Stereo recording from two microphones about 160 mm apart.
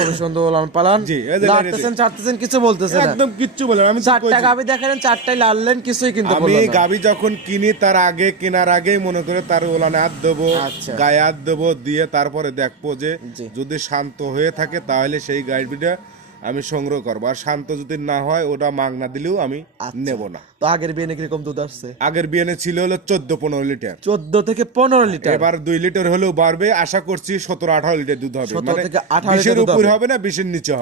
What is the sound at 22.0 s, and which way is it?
A man's voice, 45° right (ahead or behind).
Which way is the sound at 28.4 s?
35° right (ahead or behind).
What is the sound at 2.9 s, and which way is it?
A man's voice, 40° right (ahead or behind).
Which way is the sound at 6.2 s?
45° right (ahead or behind).